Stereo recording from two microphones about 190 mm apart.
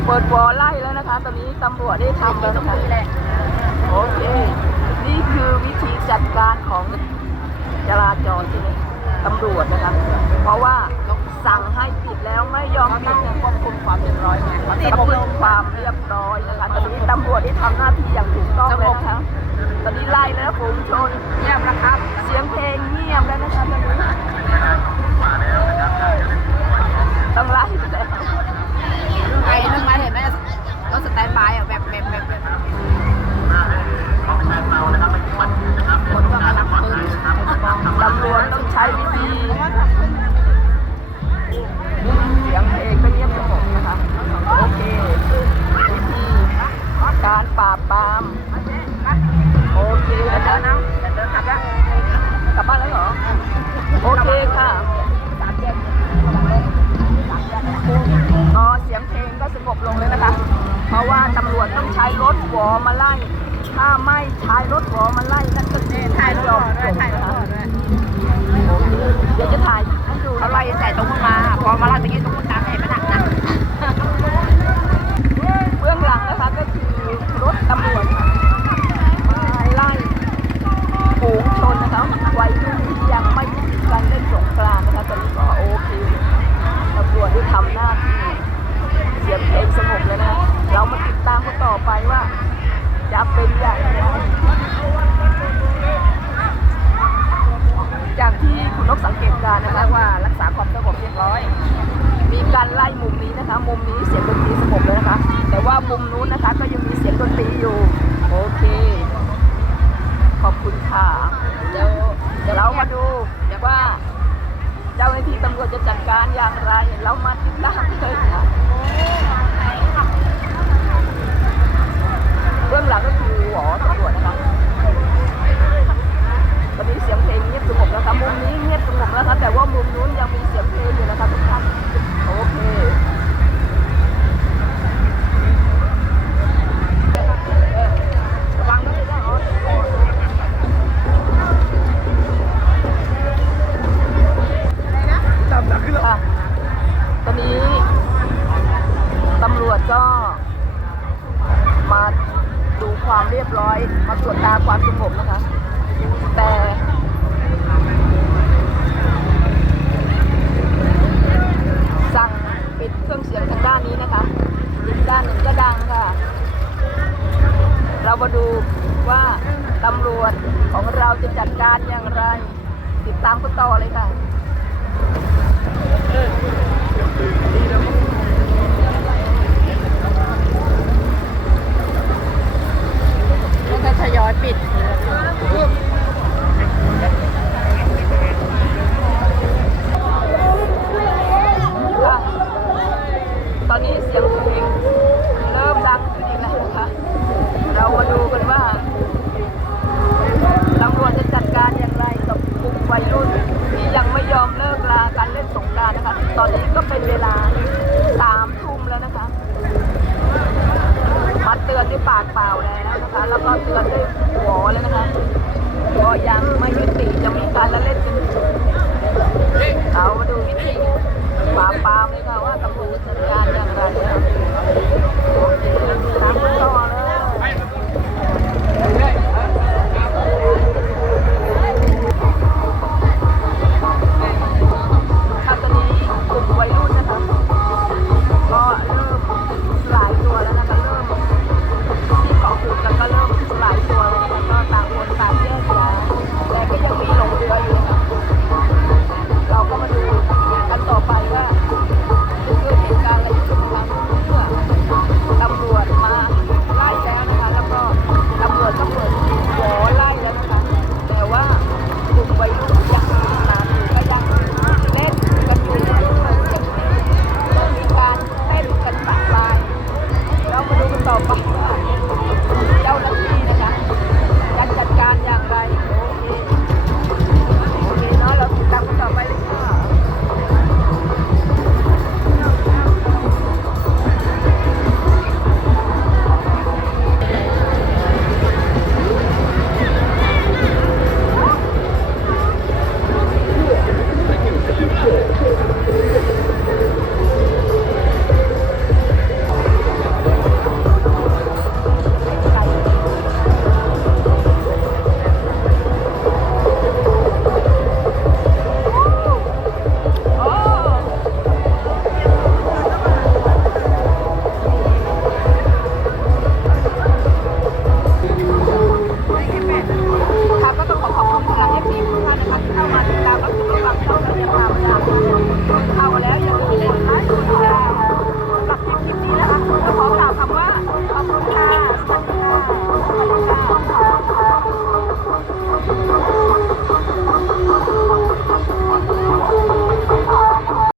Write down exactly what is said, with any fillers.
เปิดวอลไล่แล้วนะคะตอนนี้ตำรวจได้ทำแล้วนะคะโอเคนี่คือวิธีจัดการของจราจรที่นี่ตำรวจนะคะเพราะว่าสั่งให้ปิดแล้วไม่ยอมปิดนะควบคุมความเรียบร้อยนะควบคุมความเรียบร้อยนะคะตอนนี้ตำรวจได้ทำหน้าที่อย่างถูกต้องเลยนะคะตอนนี้ไล่แล้วฝูงชนเงียบนะครับเสียงเพลงเงียบแล้วนะคะตอนนี้ต้องไล่แล้วไอ้นั่นมาเห็นไหมรถสแตนบายอ่ะแบบแบบแบบแบบคนก็กำลังปืนตำรวจต้องใช้วิธีเสียงเพลงก็เงียบสงบนะคะโอเควิธีการปราบปรามโอเคแล้วนะกลับบ้านแล้วเหรอโอเคค่ะอ๋อเสียงเพลงก็สงบลงเลยนะคะเพราะว่าตำรวจต้องใช้รถหวอมาไล่ถ้าไม่ใช้รถหวอมาไล่นั่นก็จะถ่ายรถด้วยถ่ายรถด้วยเดี๋ยวจะถ่ายให้ดูเขาไล่แต่ตรงมาพอมาไล่ตรงนี้ตรงตามเห็นไหมหนักหนักเบื้องหลังนะคะก็คือรถตำรวจมาไล่ฝูงชนนะคะวัยรุ่นที่ยังไม่หยุดการเล่นสงกรานต์นะคะตอนนี้ก็โอเคตำรวจที่ทำหน้าที่เสียงเพลงสงบเลยนะเรามาติดตามกันต่อไปว่าจะเป็นอย่างไรจากที่คุณนกสังเกตการนะคะว่ารักษาความสงบเรียบร้อยมีการไล่มุมนี้นะคะมุมนี้เสียงดนตรีสงบเลยนะคะแต่ว่ามุมนู้นนะคะก็ยังมีเสียงดนตรีอยู่โอเคขอบคุณค่ะเดี๋ยวเดี๋ยวเรามาดูว่าเจ้าหน้าที่ตำรวจจะจัดการอย่างไรเรามาติดตามเลยค่ะเบื้องหลังก็คือหวอตำรวจนะคะตอนนี้เสียงเพลงเงียบสงบแล้วค่ะมุมนี้เงียบสงบแล้วค่ะแต่ว่ามุมนู้นยังมีเสียงเพลงอยู่นะคะทุกท่านโอเคระวังนะจ๊ะอ๋อตอนนี้ตำรวจก็มาดูความเรียบร้อยมาตรวจตาความสงบนะคะแต่สั่งปิดเครื่องเสียงทางด้านนี้นะคะอีกด้านหนึ่งก็ดังค่ะเรามาดูว่าตำรวจของเราจะจัดการอย่างไร ติดตามกันต่อเลยค่ะแล้วก็ทยอยปิดตอนนี้เสียงเพลงเริ่มดังขึ้นอีกแล้วนะคะเรามาดูกันว่าตำรวจจะจัดการอย่างไรกับกลุ่มวัยรุ่นที่ยังไม่ยอมเลิกลาการเล่นสงกรานต์นะคะตอนนี้ก็เป็นเวลาสามทุ่มแล้วนะคะมาเตือนด้วยปากเปล่าแล้วนะคะแล้วก็เตือนด้วยหัวแล้วนะคะก็ยังไม่ยุติจะมีการละเล่นกันเรามาดูวิธีปราบปรามเลยค่ะว่าตำรวจจะจัดการอย่างไรนะตามกันต่อเลยถ้าตอนนี้กลุ่มวัยรุ่นนะคะก็เริ่มสลายตัวแล้วนะคะเริ่มที่เกาะกลุ่มแล้วก็เริ่มสลายตัวแล้วนะคะก็ต่างคนต่างแยกย้ายแต่ก็ยังมีหลงเหลืออยู่ค่ะเราก็มาดูกันต่อไปว่าจะเกิดเหตุการณ์อะไรขึ้นบ้างเมื่อตำรวจมาไล่แล้วนะคะแล้วก็ตำรวจก็เปิดหัวไล่แล้วนะคะแต่ว่ากลุ่มวัยรุ่นยังมีสารก็ยังเล่นกันอยู่เรื่อยๆอย่างนี้มีการเต้นกันปะปายเรามาดูกันต่อไปว่าเจ้าหน้าที่นะคะจะจัดการอย่างไรโอเคโอเคเนาะเราติดตามกันต่อไปเลยค่ะ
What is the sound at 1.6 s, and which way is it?
Speech, 25° left (ahead or behind).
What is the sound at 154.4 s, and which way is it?
Vehicle, 20° left (ahead or behind).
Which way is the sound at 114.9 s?
20° left (ahead or behind).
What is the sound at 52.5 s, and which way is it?
Vehicle, 20° left (ahead or behind).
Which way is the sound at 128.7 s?
20° left (ahead or behind).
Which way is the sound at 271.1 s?
25° left (ahead or behind).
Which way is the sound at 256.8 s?
25° left (ahead or behind).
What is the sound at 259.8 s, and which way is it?
Vehicle, 30° left (ahead or behind).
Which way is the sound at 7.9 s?
20° left (ahead or behind).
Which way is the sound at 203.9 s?
25° left (ahead or behind).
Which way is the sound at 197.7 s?
30° left (ahead or behind).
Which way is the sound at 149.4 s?
25° left (ahead or behind).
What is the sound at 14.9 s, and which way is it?
Speech, 25° left (ahead or behind).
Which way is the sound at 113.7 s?
25° left (ahead or behind).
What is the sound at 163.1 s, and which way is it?
Vehicle, 25° left (ahead or behind).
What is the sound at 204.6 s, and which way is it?
Vehicle, 25° left (ahead or behind).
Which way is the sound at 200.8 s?
25° left (ahead or behind).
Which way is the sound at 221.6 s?
25° left (ahead or behind).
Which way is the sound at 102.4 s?
20° left (ahead or behind).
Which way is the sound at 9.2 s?
20° left (ahead or behind).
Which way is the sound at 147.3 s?
20° left (ahead or behind).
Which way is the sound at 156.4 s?
25° left (ahead or behind).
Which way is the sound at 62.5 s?
15° left (ahead or behind).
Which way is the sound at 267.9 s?
25° left (ahead or behind).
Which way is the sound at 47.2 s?
25° left (ahead or behind).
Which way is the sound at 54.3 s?
20° left (ahead or behind).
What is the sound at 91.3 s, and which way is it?
Vehicle, 15° left (ahead or behind).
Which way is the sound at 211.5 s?
25° left (ahead or behind).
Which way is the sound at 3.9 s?
20° left (ahead or behind).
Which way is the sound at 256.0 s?
25° left (ahead or behind).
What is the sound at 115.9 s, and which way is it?
Vehicle, 25° left (ahead or behind).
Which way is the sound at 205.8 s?
25° left (ahead or behind).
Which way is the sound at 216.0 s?
30° left (ahead or behind).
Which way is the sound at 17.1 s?
15° left (ahead or behind).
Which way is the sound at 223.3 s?
25° left (ahead or behind).